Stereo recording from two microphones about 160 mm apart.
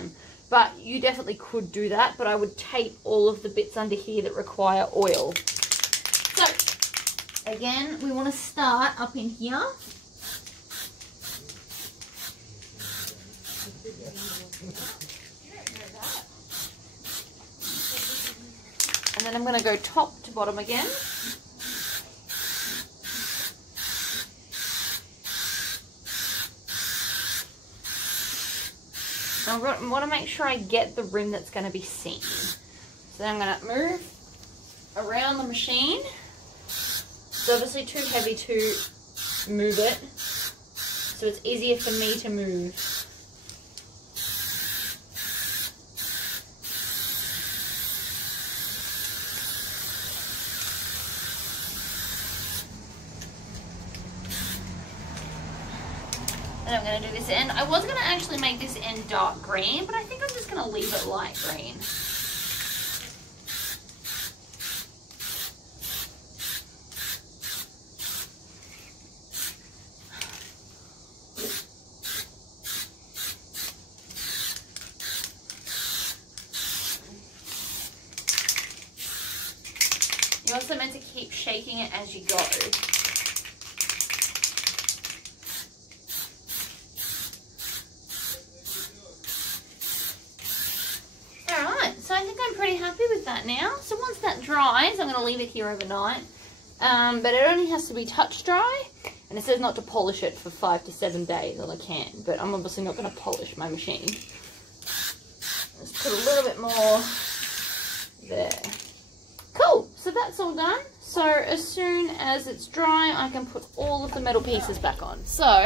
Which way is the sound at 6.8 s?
5° left (ahead or behind).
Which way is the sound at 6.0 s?
20° left (ahead or behind).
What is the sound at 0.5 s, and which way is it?
A woman's voice, 15° left (ahead or behind).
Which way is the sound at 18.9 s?
5° left (ahead or behind).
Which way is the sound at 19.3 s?
20° left (ahead or behind).